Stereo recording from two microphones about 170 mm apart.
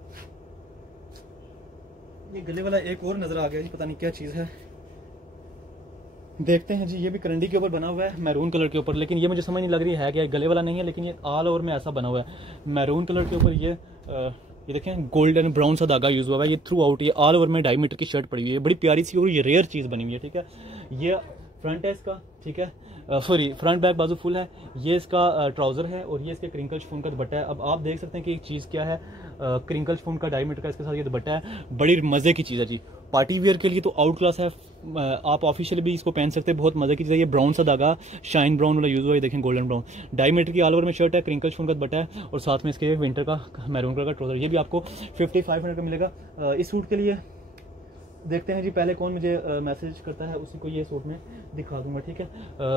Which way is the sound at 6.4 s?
55° right (ahead or behind).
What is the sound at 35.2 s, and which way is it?
Speech, 35° right (ahead or behind).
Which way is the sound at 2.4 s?
75° right (ahead or behind).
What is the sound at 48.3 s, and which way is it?
A man's voice, 60° right (ahead or behind).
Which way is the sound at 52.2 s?
30° right (ahead or behind).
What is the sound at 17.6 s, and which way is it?
A man's voice, 30° right (ahead or behind).